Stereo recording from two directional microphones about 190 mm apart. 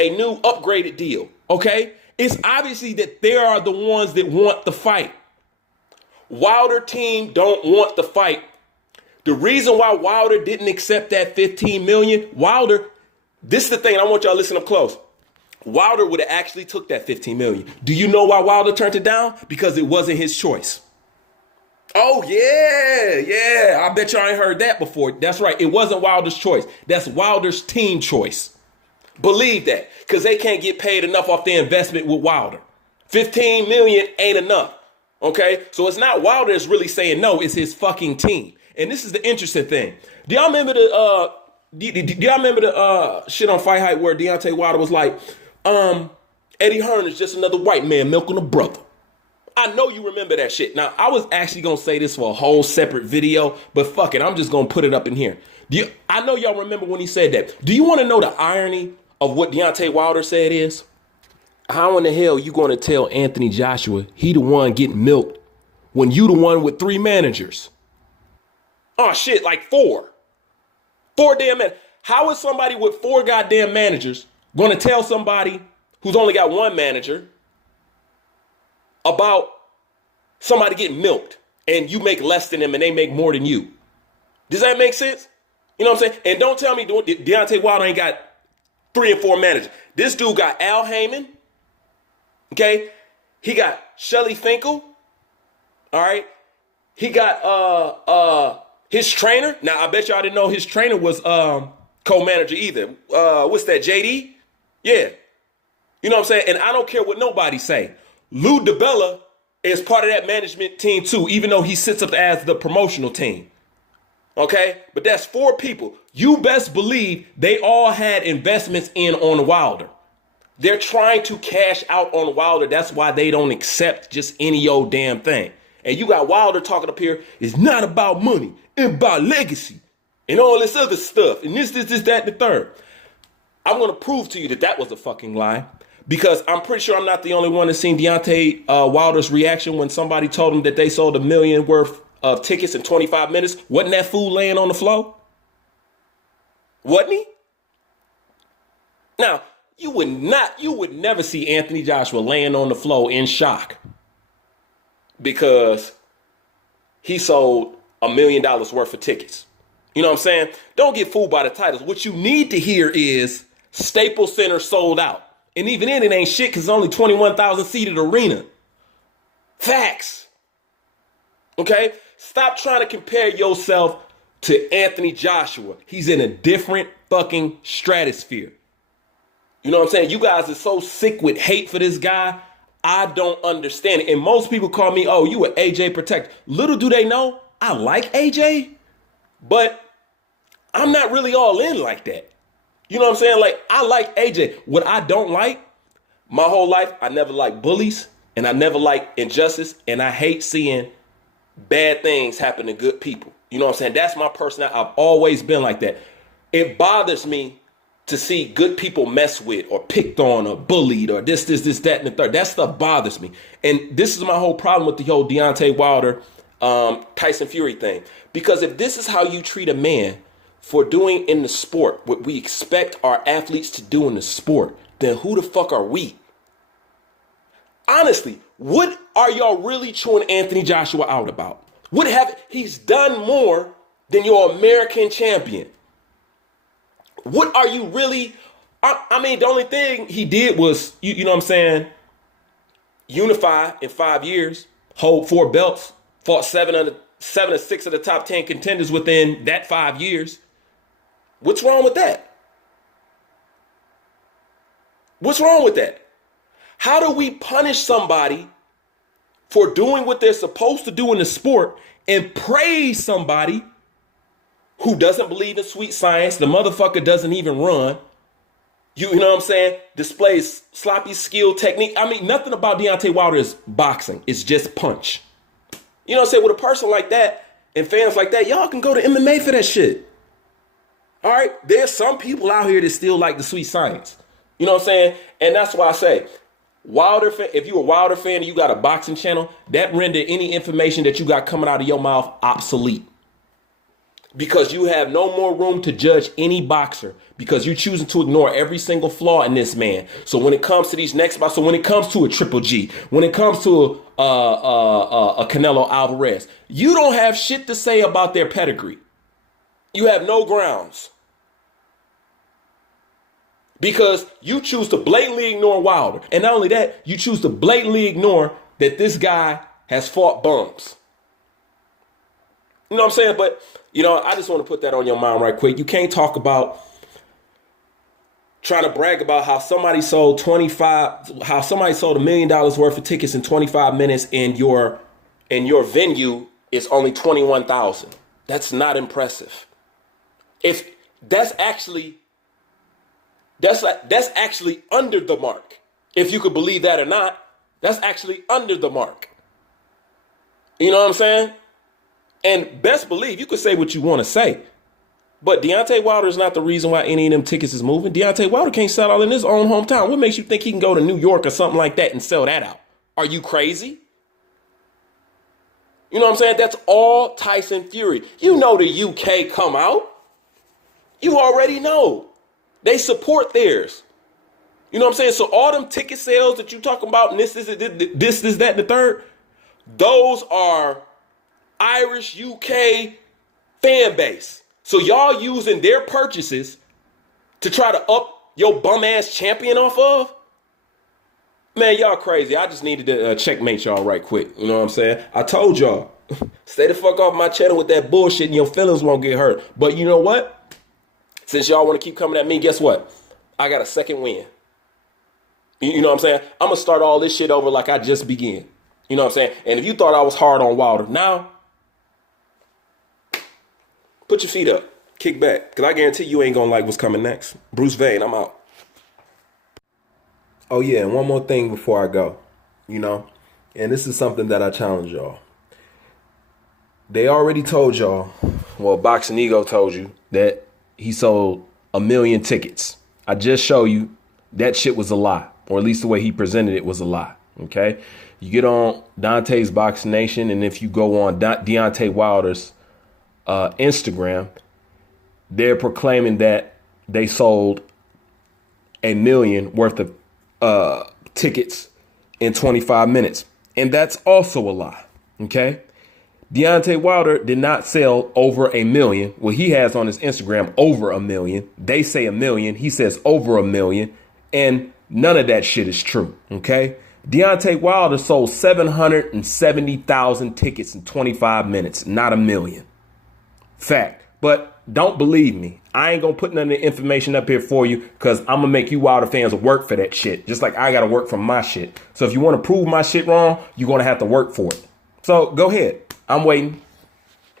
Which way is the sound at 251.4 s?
40° left (ahead or behind).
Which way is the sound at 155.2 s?
35° left (ahead or behind).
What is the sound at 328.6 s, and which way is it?
Speech, 35° left (ahead or behind).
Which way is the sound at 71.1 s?
35° left (ahead or behind).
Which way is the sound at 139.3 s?
35° left (ahead or behind).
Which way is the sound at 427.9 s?
25° left (ahead or behind).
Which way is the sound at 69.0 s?
35° left (ahead or behind).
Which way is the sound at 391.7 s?
35° left (ahead or behind).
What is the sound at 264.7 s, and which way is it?
A man's voice, 35° left (ahead or behind).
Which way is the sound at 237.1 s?
30° left (ahead or behind).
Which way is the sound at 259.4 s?
35° left (ahead or behind).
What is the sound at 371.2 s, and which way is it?
Speech, 35° left (ahead or behind).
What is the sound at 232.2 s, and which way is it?
Speech, 30° left (ahead or behind).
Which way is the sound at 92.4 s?
40° left (ahead or behind).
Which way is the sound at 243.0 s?
35° left (ahead or behind).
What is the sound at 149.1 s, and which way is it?
Speech, 40° left (ahead or behind).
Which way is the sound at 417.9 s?
40° left (ahead or behind).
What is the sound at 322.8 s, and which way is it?
Speech, 30° left (ahead or behind).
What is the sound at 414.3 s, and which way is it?
Speech, 25° left (ahead or behind).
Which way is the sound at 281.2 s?
45° left (ahead or behind).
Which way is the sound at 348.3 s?
25° left (ahead or behind).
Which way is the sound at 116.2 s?
35° left (ahead or behind).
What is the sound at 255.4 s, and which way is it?
A man's voice, 40° left (ahead or behind).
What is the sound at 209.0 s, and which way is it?
Speech, 35° left (ahead or behind).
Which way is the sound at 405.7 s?
25° left (ahead or behind).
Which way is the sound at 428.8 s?
5° left (ahead or behind).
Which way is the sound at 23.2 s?
50° left (ahead or behind).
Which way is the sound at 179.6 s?
35° left (ahead or behind).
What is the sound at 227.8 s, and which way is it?
Speech, 35° left (ahead or behind).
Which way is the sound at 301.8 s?
25° left (ahead or behind).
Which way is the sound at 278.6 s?
45° left (ahead or behind).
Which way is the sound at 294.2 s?
35° left (ahead or behind).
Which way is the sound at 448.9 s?
10° left (ahead or behind).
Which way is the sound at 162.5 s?
40° left (ahead or behind).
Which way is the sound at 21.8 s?
50° left (ahead or behind).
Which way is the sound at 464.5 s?
15° left (ahead or behind).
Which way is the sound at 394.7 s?
35° left (ahead or behind).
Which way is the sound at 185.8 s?
30° left (ahead or behind).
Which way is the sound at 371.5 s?
35° left (ahead or behind).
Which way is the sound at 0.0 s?
30° left (ahead or behind).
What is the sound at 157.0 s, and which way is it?
Speech, 35° left (ahead or behind).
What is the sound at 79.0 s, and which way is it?
A man's voice, 35° left (ahead or behind).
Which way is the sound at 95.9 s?
40° left (ahead or behind).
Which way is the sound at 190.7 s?
35° left (ahead or behind).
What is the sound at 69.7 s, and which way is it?
A man's voice, 30° left (ahead or behind).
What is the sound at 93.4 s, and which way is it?
Speech, 45° left (ahead or behind).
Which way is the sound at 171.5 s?
35° left (ahead or behind).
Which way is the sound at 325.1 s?
30° left (ahead or behind).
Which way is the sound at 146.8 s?
40° left (ahead or behind).